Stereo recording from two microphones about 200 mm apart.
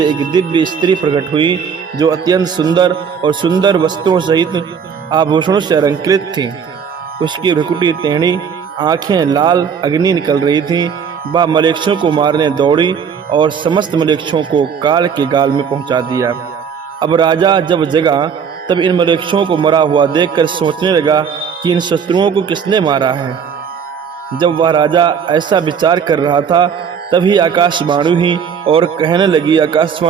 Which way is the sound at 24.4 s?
25° right (ahead or behind).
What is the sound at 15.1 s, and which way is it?
A man's voice, 20° right (ahead or behind).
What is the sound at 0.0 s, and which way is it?
Speech, 20° right (ahead or behind).